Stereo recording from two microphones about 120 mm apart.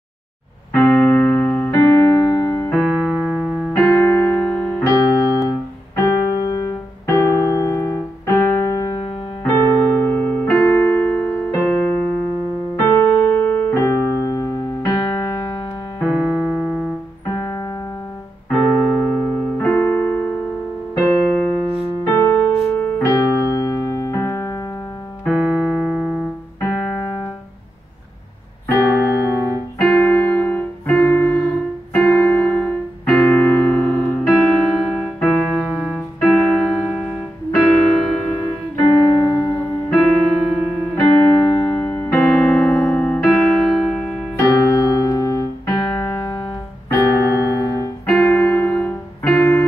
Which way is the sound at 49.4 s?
15° left (ahead or behind).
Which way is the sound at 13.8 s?
30° left (ahead or behind).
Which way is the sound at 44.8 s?
30° left (ahead or behind).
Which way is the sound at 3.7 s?
25° left (ahead or behind).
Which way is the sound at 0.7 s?
20° left (ahead or behind).